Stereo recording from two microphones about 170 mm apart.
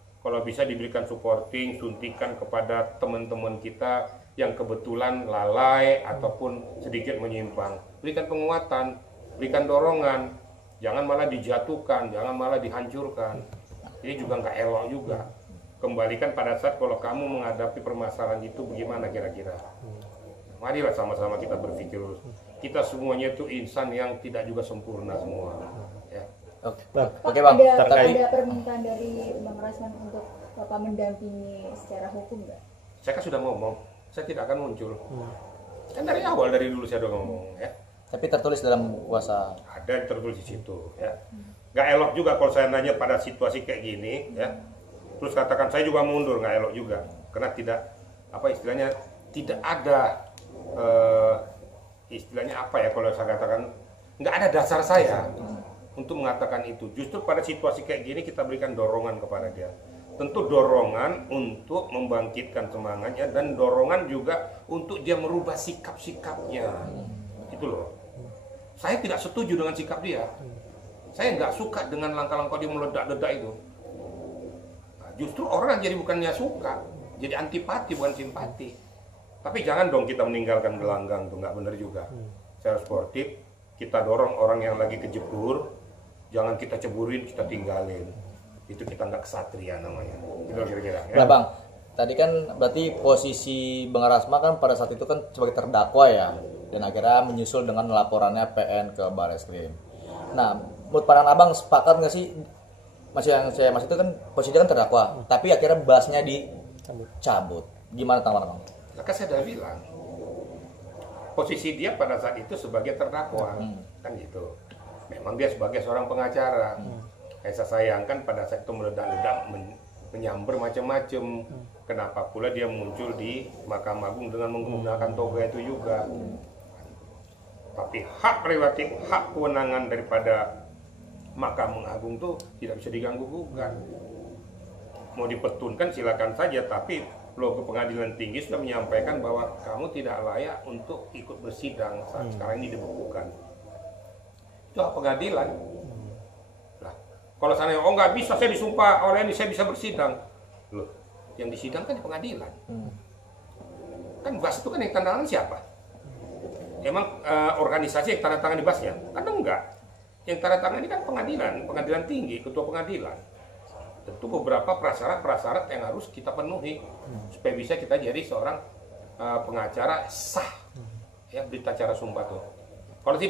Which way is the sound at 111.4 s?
Centre (ahead or behind).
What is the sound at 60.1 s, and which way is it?
Speech, centre (ahead or behind).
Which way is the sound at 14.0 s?
Centre (ahead or behind).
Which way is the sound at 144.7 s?
5° left (ahead or behind).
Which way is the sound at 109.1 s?
Centre (ahead or behind).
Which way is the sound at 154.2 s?
Centre (ahead or behind).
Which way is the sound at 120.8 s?
Centre (ahead or behind).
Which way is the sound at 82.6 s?
Centre (ahead or behind).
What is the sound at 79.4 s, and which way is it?
Speech, 5° left (ahead or behind).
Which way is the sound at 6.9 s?
5° left (ahead or behind).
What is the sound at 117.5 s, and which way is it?
Speech, centre (ahead or behind).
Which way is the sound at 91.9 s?
30° left (ahead or behind).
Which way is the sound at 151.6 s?
Centre (ahead or behind).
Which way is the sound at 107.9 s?
30° left (ahead or behind).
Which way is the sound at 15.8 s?
5° left (ahead or behind).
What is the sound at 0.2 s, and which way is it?
Speech, centre (ahead or behind).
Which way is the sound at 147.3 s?
Centre (ahead or behind).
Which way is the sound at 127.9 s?
Centre (ahead or behind).